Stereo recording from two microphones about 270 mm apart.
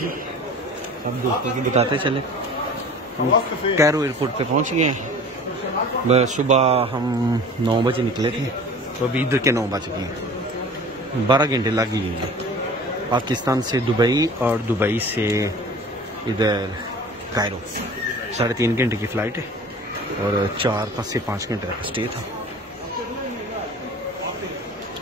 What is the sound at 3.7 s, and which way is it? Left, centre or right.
A man's voice, centre.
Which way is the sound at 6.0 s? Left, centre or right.
Right.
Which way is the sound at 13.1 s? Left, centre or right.
Centre.